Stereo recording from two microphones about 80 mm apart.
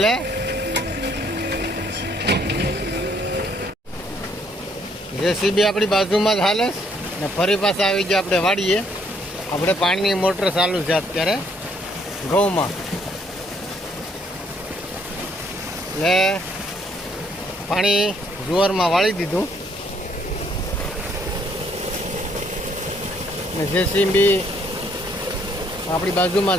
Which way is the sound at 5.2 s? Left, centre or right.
Centre.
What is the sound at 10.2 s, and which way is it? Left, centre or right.
Speech, centre.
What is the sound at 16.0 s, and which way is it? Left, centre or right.
Speech, centre.